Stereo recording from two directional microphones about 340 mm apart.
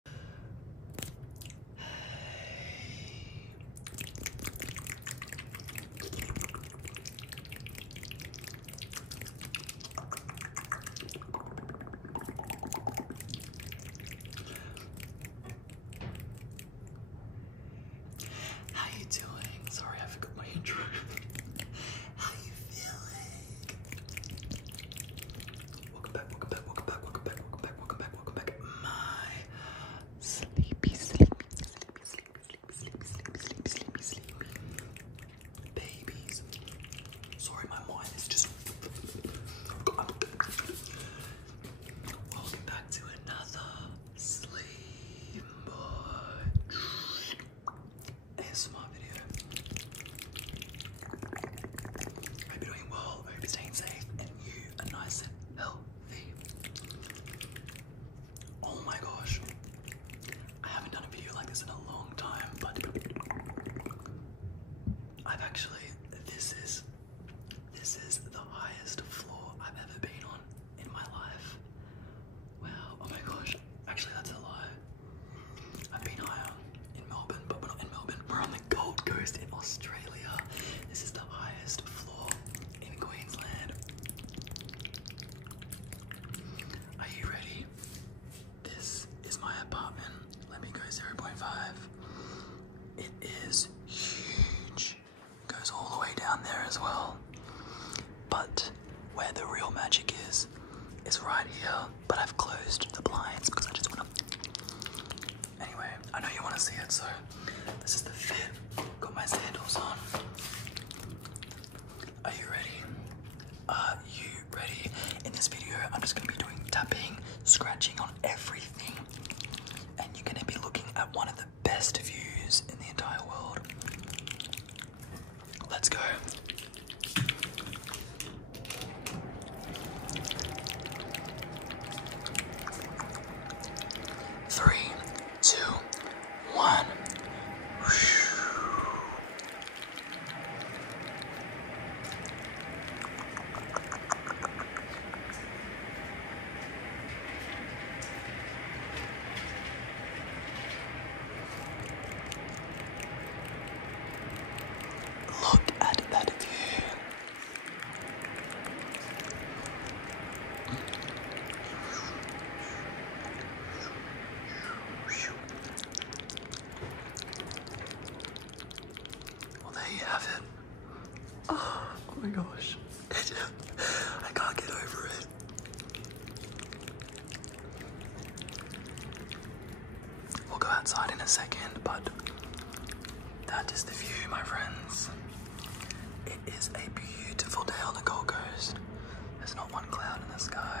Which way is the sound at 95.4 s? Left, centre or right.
Centre.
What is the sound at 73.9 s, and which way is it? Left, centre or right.
Whispering, left.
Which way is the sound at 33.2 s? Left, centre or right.
Centre.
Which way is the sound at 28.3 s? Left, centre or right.
Centre.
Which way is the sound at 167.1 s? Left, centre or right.
Centre.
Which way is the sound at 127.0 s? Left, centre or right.
Centre.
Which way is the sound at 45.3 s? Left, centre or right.
Centre.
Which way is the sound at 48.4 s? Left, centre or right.
Left.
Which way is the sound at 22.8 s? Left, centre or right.
Left.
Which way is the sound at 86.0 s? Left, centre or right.
Left.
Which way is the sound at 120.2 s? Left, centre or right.
Left.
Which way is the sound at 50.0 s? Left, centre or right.
Centre.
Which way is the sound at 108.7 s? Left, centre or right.
Centre.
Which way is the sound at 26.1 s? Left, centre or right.
Centre.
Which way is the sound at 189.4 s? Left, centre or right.
Centre.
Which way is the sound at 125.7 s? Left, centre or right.
Centre.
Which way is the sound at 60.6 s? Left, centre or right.
Left.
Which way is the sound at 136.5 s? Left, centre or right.
Centre.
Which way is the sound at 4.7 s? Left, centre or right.
Left.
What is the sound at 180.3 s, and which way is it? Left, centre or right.
Whispering, centre.